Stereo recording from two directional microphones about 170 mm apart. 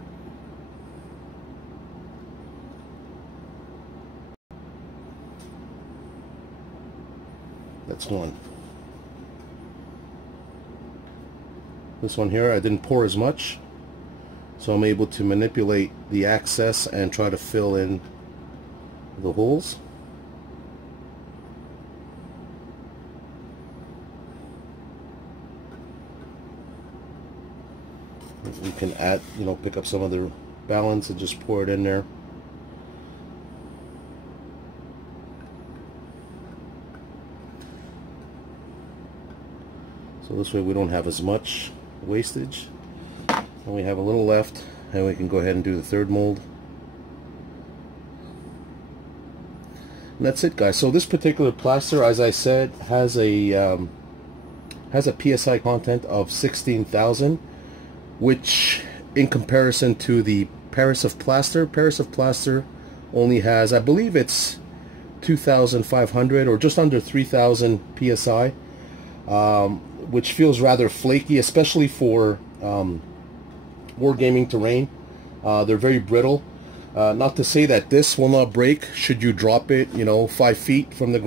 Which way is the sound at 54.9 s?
55° right (ahead or behind).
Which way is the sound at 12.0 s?
55° right (ahead or behind).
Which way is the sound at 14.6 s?
55° right (ahead or behind).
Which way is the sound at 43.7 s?
55° right (ahead or behind).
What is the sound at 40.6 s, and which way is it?
Speech, 50° right (ahead or behind).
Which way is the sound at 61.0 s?
70° right (ahead or behind).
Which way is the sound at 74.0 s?
35° right (ahead or behind).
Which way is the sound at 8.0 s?
45° right (ahead or behind).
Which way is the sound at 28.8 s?
45° right (ahead or behind).